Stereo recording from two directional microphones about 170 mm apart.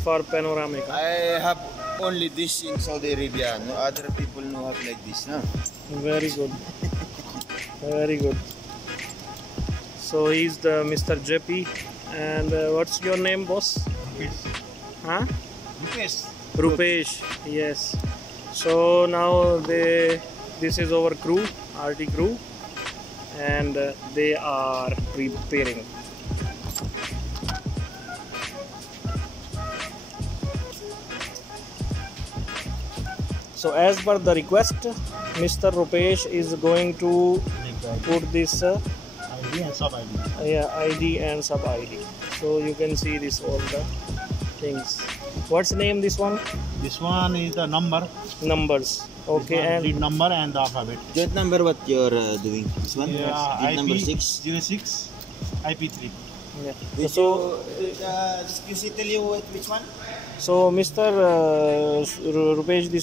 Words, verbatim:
for panoramic? I have only this in Saudi Arabia. No other people know have like this, no? Very good. Very good. So he's the Mister J P. And uh, what's your name, boss? Rupesh. Huh? Rupesh. Rupesh. Yes. So now they, this is our crew, R T crew, and uh, they are preparing. So as per the request, Mister Rupesh is going to put this uh, I D and sub I D. Yeah, I D and sub I D. So you can see this all the things. What's the name this one? This one is the number. Numbers. Okay. And the number and the alphabet. Jet number what you're uh, doing? This one? Yeah, jet number six. zero six I P three. Yeah. So uh, can you tell you which one? So Mister Uh, Rupesh, this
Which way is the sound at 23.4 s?
10° left (ahead or behind).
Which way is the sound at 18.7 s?
10° left (ahead or behind).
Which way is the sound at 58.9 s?
50° left (ahead or behind).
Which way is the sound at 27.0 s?
Centre (ahead or behind).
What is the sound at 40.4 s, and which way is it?
Music, 5° left (ahead or behind).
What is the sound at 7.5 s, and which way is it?
Keys jangling, 5° left (ahead or behind).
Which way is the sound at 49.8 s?
15° right (ahead or behind).